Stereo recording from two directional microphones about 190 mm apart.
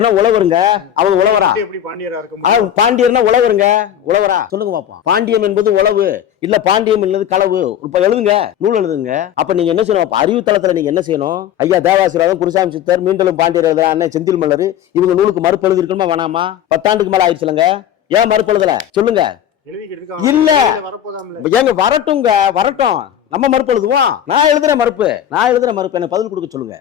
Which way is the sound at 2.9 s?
40° right (ahead or behind).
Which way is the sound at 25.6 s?
20° right (ahead or behind).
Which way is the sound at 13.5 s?
15° right (ahead or behind).